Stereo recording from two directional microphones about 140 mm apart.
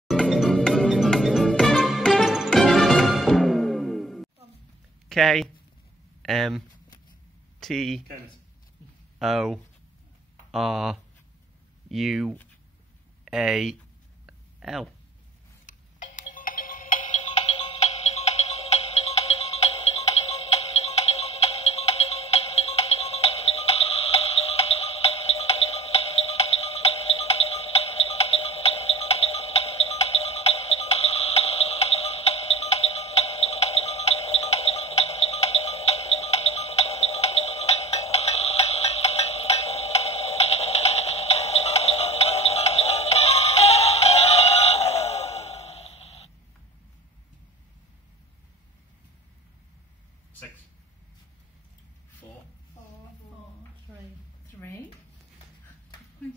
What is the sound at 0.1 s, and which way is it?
Music, centre (ahead or behind).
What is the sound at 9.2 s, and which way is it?
Speech, centre (ahead or behind).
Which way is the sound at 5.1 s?
Centre (ahead or behind).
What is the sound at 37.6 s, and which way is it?
Music, 50° left (ahead or behind).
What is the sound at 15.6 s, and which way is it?
Music, 65° left (ahead or behind).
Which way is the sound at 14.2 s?
Centre (ahead or behind).